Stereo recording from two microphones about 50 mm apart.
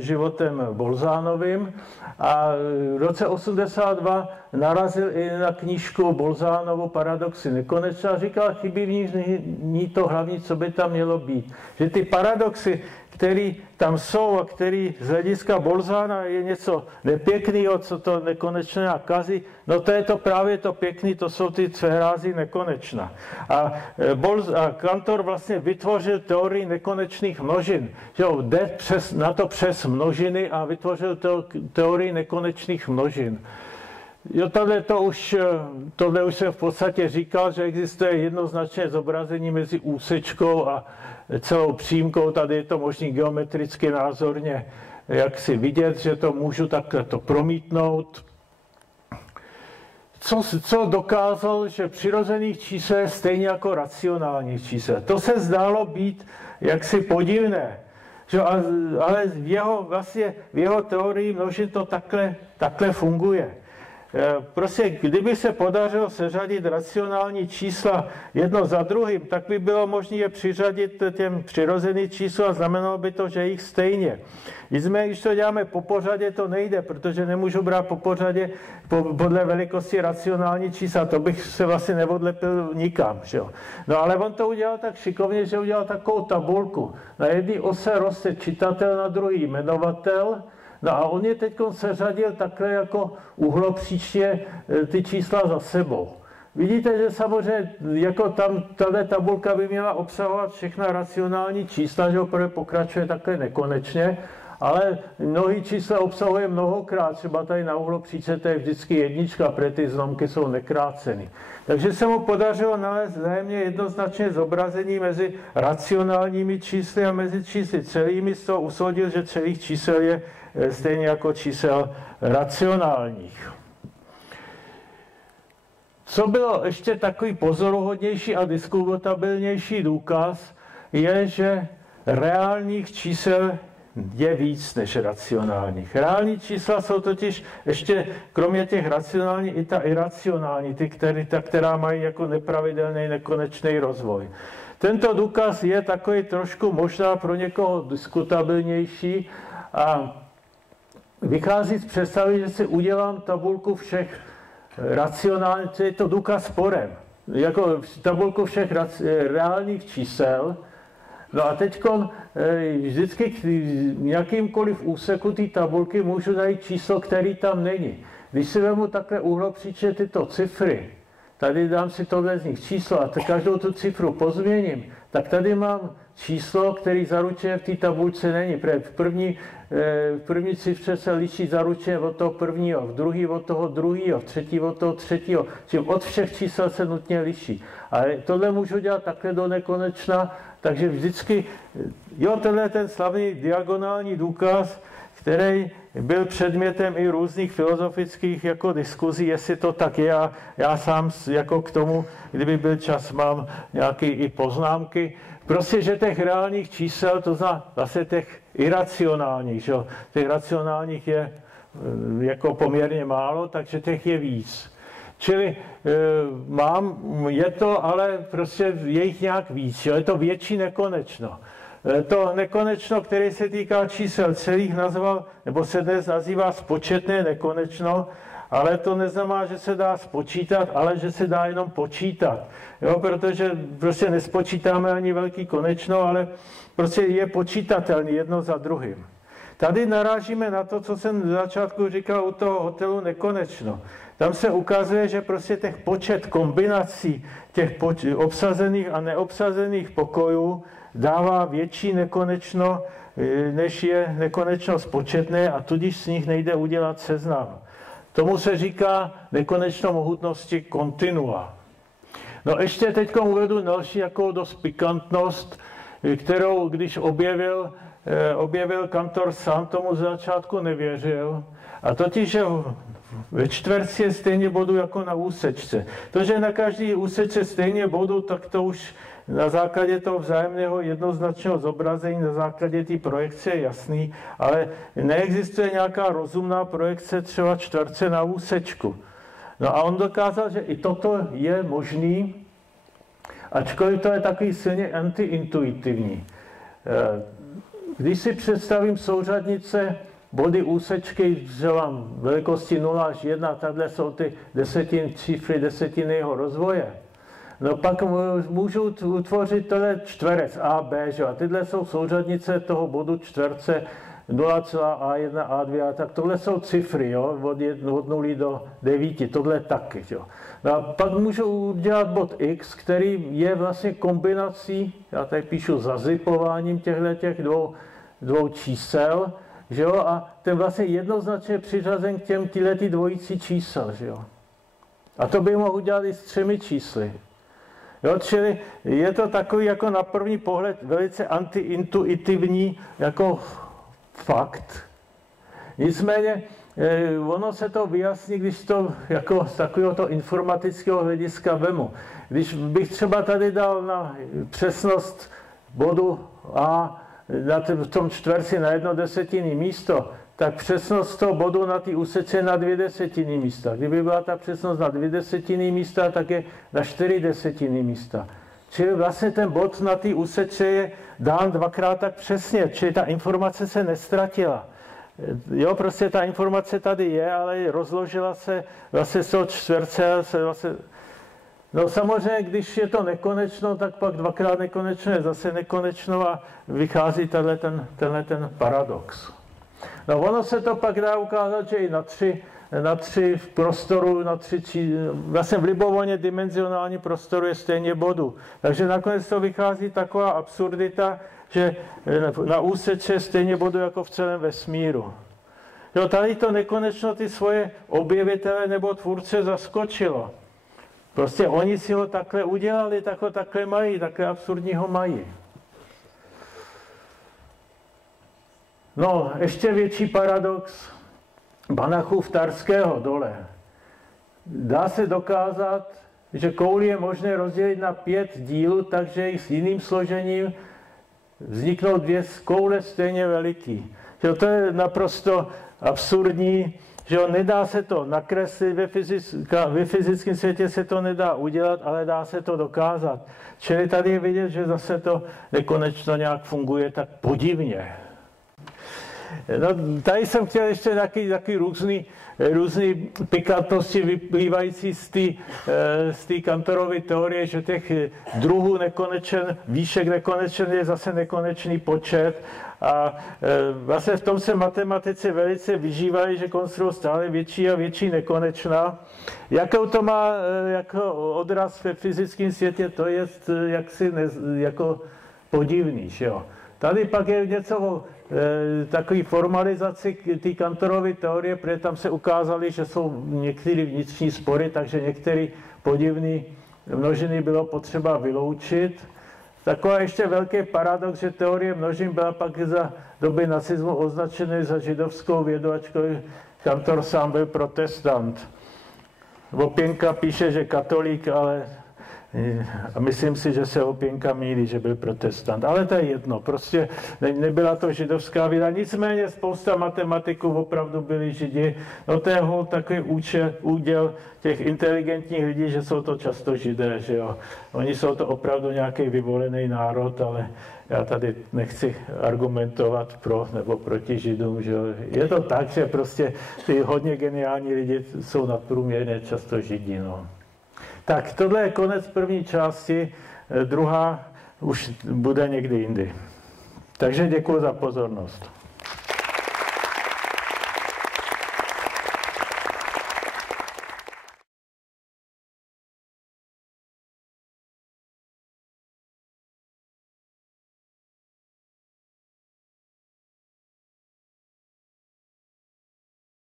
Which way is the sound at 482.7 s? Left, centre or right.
Centre.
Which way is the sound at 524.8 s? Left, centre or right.
Centre.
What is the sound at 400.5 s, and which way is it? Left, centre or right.
A man's voice, left.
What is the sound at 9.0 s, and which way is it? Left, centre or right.
A man's voice, left.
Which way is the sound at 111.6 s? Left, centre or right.
Left.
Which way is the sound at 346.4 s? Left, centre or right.
Left.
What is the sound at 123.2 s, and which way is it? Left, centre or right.
Speech, left.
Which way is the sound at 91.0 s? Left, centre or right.
Left.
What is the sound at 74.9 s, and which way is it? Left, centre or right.
A man's voice, left.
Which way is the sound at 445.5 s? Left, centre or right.
Left.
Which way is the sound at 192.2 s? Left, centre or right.
Left.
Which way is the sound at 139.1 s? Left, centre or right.
Centre.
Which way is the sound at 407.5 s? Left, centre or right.
Centre.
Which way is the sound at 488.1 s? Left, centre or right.
Left.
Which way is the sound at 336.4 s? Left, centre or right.
Left.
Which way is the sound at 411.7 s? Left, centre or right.
Left.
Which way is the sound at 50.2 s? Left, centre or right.
Left.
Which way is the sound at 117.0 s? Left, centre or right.
Left.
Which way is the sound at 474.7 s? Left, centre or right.
Centre.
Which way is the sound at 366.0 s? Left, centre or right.
Centre.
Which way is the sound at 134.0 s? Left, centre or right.
Left.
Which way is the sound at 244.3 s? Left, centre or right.
Centre.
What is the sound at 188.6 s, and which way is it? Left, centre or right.
Speech, left.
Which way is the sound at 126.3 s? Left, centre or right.
Left.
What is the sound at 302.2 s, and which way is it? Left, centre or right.
A man's voice, left.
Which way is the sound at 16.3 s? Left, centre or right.
Left.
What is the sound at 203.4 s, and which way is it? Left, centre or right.
A man's voice, left.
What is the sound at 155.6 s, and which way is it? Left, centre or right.
A man's voice, centre.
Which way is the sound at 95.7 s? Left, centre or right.
Left.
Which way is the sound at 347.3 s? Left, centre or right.
Left.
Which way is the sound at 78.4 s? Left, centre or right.
Centre.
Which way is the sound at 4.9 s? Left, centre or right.
Centre.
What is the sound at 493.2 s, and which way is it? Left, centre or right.
Speech, left.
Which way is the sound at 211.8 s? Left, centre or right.
Centre.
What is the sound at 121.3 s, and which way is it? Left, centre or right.
Speech, left.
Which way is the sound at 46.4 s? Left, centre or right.
Left.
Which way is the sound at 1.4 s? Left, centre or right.
Left.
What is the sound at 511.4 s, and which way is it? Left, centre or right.
Speech, left.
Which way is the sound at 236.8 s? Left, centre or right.
Left.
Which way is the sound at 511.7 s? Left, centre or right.
Centre.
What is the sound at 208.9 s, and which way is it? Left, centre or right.
A man's voice, left.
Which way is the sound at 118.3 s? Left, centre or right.
Left.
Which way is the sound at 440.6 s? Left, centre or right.
Left.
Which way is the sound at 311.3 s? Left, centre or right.
Left.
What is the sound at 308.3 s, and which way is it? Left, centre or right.
A man's voice, left.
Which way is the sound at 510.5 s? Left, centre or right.
Centre.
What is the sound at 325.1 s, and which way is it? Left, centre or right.
Speech, centre.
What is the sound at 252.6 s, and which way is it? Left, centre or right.
Speech, centre.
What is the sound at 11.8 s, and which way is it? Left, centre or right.
A man's voice, left.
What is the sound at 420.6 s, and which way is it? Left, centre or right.
Speech, centre.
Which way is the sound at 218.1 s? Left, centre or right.
Left.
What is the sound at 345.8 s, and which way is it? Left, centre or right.
Speech, left.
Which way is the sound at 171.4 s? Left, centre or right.
Centre.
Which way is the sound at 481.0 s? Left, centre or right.
Left.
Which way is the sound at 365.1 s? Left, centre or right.
Left.